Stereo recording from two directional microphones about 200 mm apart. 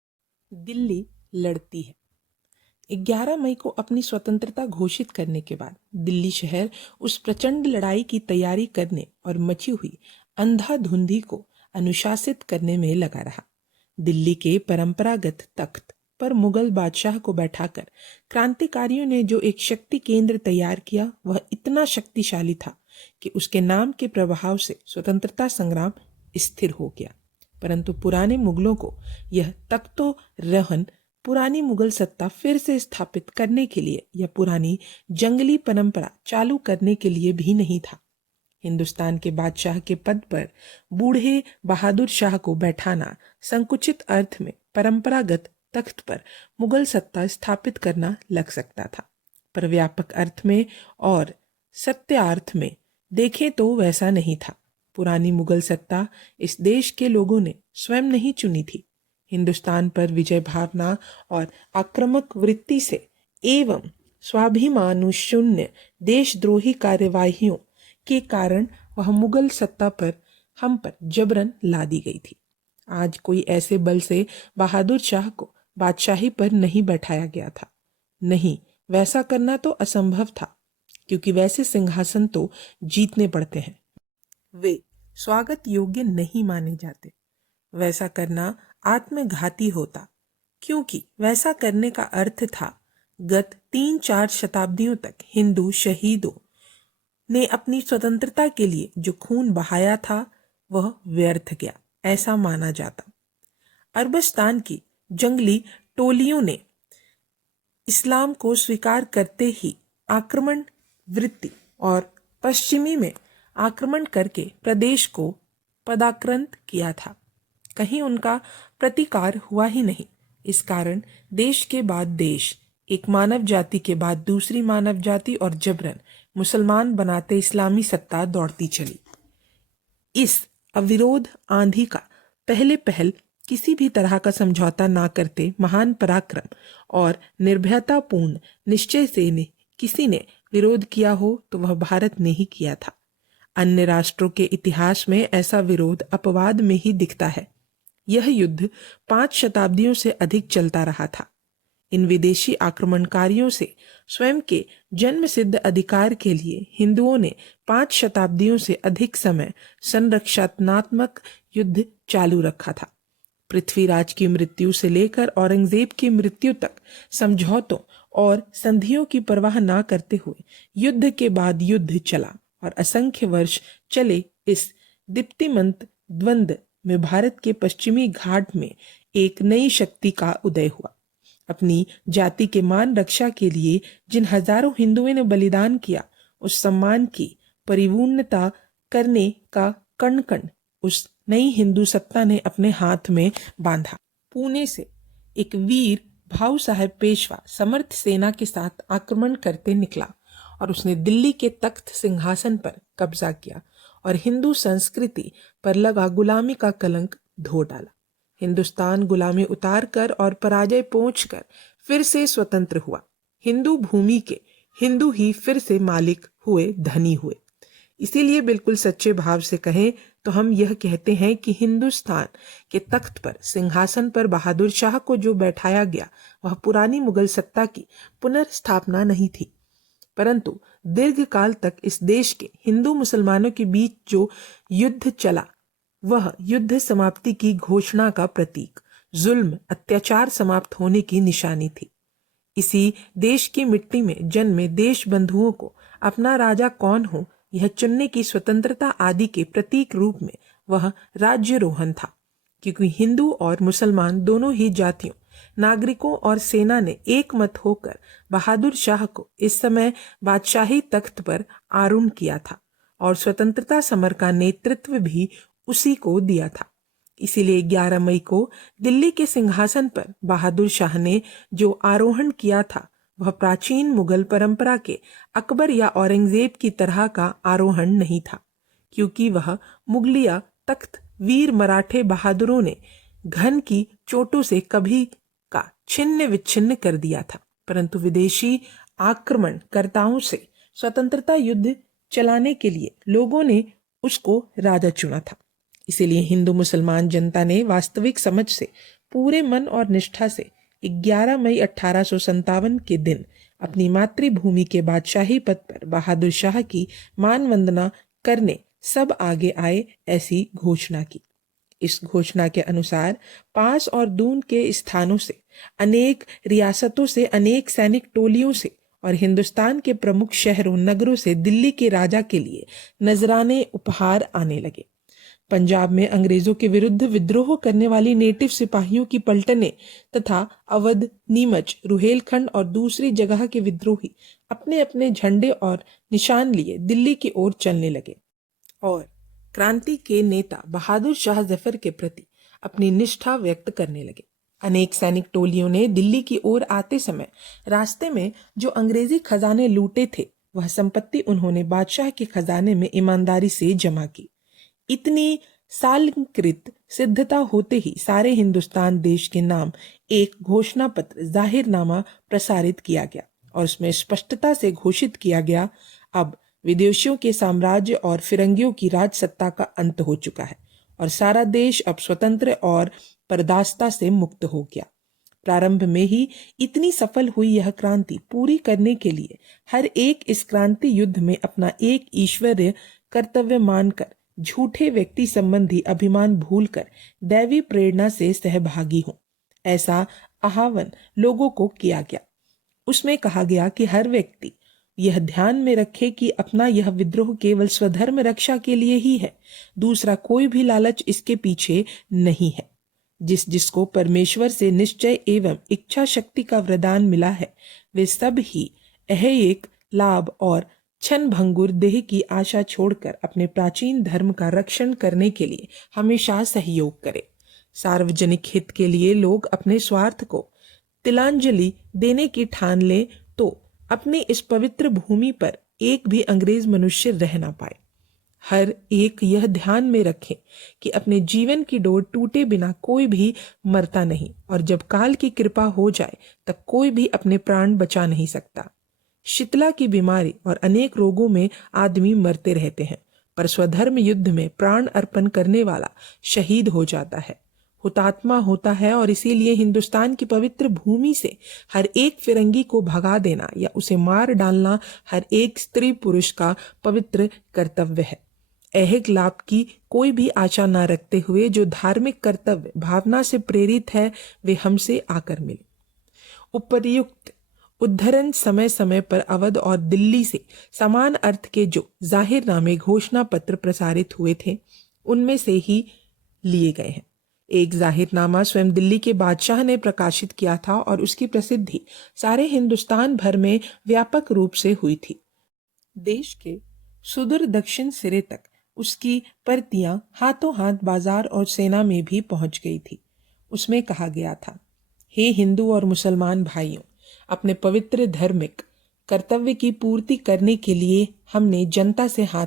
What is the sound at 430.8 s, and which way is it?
Speech, 45° right (ahead or behind).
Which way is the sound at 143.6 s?
55° right (ahead or behind).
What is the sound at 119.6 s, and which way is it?
A woman's voice, 15° right (ahead or behind).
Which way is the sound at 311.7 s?
40° right (ahead or behind).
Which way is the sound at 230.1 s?
35° right (ahead or behind).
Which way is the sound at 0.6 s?
30° right (ahead or behind).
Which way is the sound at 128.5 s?
35° right (ahead or behind).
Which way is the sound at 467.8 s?
45° right (ahead or behind).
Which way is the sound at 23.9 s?
35° right (ahead or behind).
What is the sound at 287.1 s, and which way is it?
Speech, 40° right (ahead or behind).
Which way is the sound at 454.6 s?
45° right (ahead or behind).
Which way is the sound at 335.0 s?
35° right (ahead or behind).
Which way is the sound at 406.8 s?
40° right (ahead or behind).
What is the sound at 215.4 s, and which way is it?
Speech, 40° right (ahead or behind).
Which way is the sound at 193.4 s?
25° right (ahead or behind).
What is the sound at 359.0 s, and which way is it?
Speech, 40° right (ahead or behind).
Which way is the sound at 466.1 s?
40° right (ahead or behind).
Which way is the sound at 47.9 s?
40° right (ahead or behind).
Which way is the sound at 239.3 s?
40° right (ahead or behind).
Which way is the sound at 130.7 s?
55° right (ahead or behind).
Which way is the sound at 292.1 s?
50° right (ahead or behind).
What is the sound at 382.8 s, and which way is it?
Speech, 40° right (ahead or behind).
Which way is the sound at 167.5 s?
40° right (ahead or behind).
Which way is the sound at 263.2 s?
40° right (ahead or behind).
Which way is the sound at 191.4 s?
45° right (ahead or behind).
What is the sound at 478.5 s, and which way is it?
Speech, 40° right (ahead or behind).